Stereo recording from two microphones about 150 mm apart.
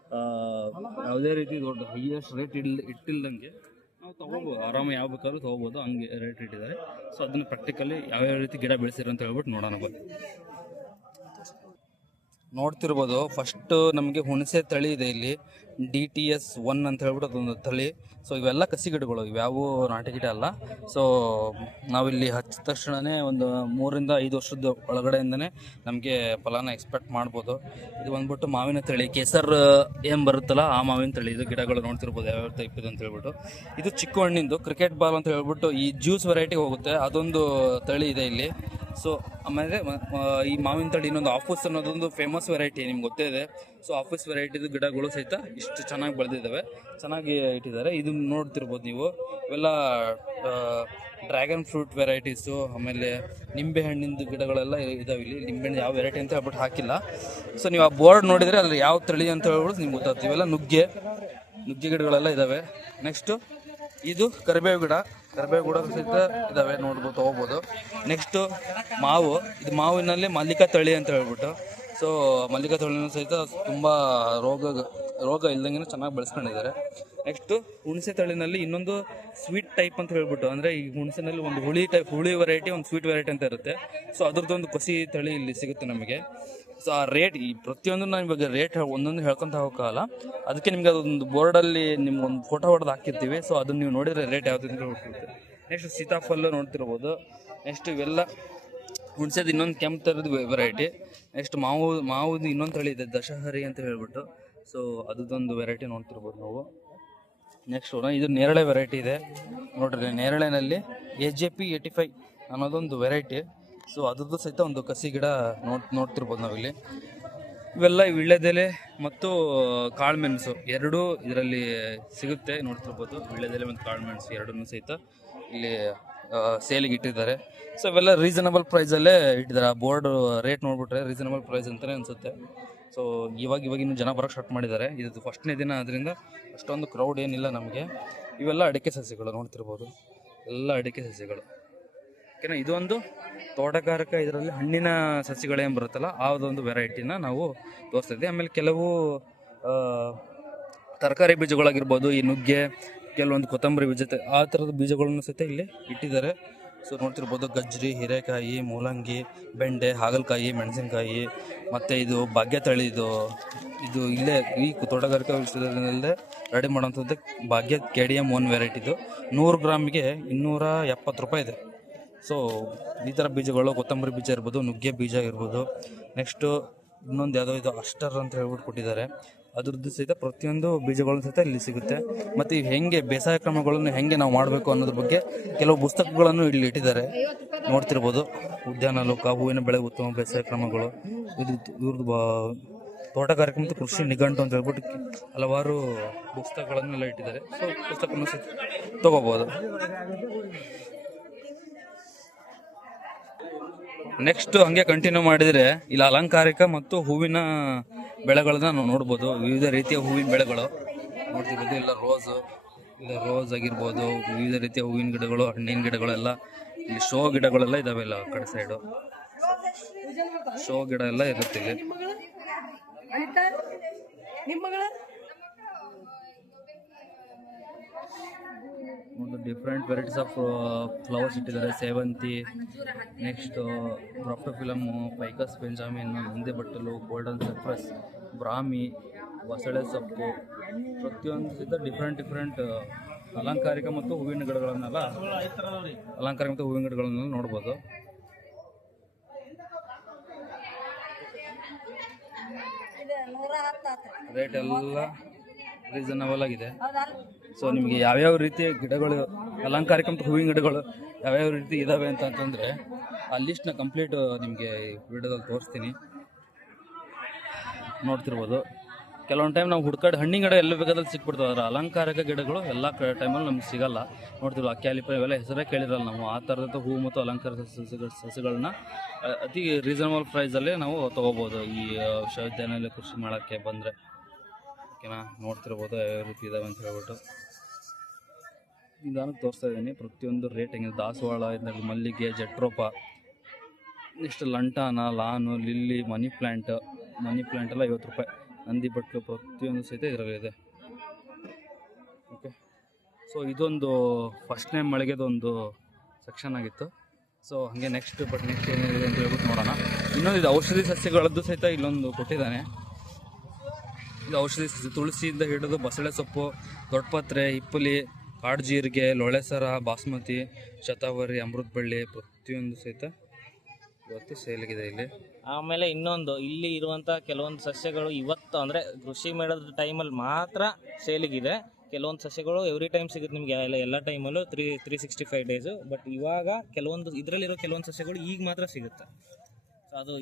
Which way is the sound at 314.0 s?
5° left (ahead or behind).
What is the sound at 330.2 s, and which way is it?
Speech, 25° left (ahead or behind).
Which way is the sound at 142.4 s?
15° left (ahead or behind).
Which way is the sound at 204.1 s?
Centre (ahead or behind).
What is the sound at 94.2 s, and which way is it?
A man's voice, centre (ahead or behind).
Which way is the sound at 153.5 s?
5° right (ahead or behind).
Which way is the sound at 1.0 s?
75° right (ahead or behind).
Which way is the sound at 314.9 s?
Centre (ahead or behind).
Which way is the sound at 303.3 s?
Centre (ahead or behind).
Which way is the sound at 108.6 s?
10° right (ahead or behind).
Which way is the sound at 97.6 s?
5° left (ahead or behind).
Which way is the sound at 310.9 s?
5° right (ahead or behind).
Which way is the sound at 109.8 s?
15° left (ahead or behind).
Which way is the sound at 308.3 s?
80° right.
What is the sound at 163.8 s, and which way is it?
A man's voice, 15° left (ahead or behind).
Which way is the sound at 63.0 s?
15° left (ahead or behind).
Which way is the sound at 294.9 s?
Centre (ahead or behind).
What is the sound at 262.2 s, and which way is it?
Speech, 30° right (ahead or behind).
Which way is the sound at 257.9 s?
20° left (ahead or behind).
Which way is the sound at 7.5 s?
90° left.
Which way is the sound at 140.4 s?
Centre (ahead or behind).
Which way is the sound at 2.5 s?
55° left (ahead or behind).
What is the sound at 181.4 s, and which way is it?
A man's voice, 15° left (ahead or behind).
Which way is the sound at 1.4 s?
50° right (ahead or behind).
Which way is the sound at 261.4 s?
5° right (ahead or behind).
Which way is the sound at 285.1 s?
10° left (ahead or behind).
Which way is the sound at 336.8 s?
60° left (ahead or behind).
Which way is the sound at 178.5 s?
Centre (ahead or behind).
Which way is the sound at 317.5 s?
Centre (ahead or behind).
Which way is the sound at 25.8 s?
Centre (ahead or behind).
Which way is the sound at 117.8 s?
5° left (ahead or behind).